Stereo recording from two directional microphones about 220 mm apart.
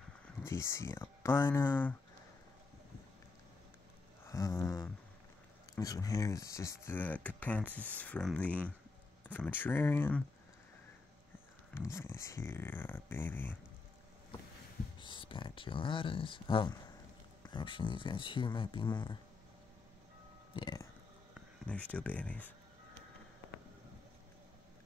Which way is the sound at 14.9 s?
20° left (ahead or behind).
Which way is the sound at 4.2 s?
15° left (ahead or behind).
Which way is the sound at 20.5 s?
20° left (ahead or behind).